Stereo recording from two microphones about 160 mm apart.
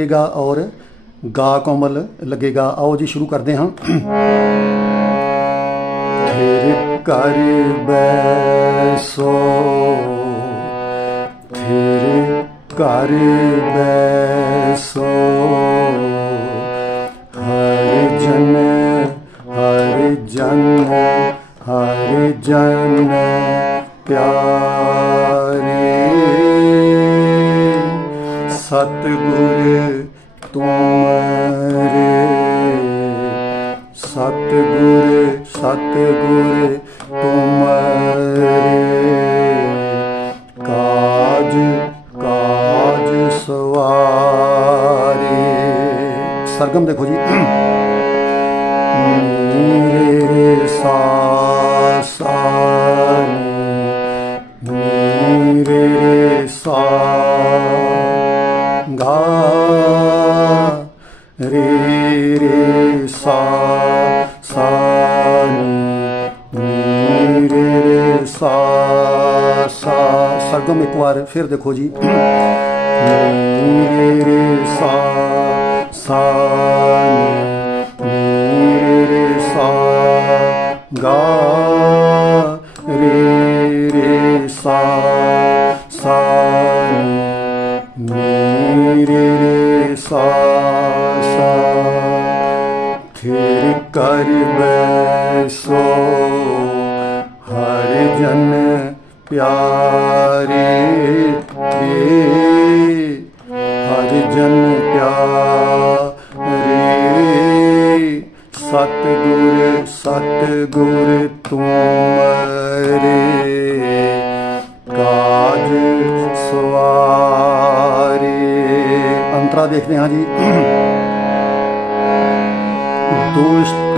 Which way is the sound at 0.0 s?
10° left (ahead or behind).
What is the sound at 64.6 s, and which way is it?
Mantra, 10° left (ahead or behind).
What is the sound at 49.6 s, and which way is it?
Music, 10° left (ahead or behind).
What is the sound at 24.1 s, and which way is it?
Mantra, 10° left (ahead or behind).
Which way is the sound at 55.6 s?
10° left (ahead or behind).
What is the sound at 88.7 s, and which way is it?
Music, 15° left (ahead or behind).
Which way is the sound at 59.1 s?
10° left (ahead or behind).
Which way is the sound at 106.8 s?
10° left (ahead or behind).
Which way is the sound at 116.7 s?
10° left (ahead or behind).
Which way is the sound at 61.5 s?
10° left (ahead or behind).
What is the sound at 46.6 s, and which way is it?
Speech, 10° left (ahead or behind).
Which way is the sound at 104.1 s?
10° left (ahead or behind).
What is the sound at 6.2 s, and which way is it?
Music, 5° left (ahead or behind).